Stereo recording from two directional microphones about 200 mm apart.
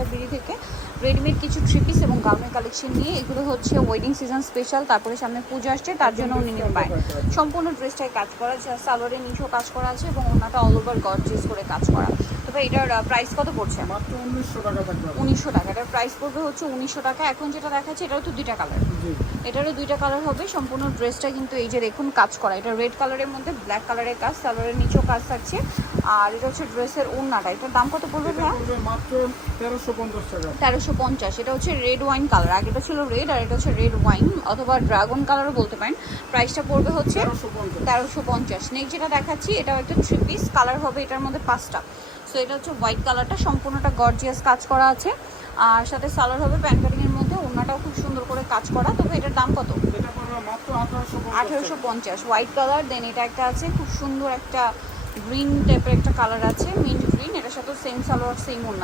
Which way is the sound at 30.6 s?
25° right (ahead or behind).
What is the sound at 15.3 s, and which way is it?
Speech, 15° right (ahead or behind).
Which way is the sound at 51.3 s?
10° right (ahead or behind).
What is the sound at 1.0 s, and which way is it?
Speech, 10° right (ahead or behind).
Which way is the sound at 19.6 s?
20° right (ahead or behind).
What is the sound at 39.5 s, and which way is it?
A woman's voice, 20° right (ahead or behind).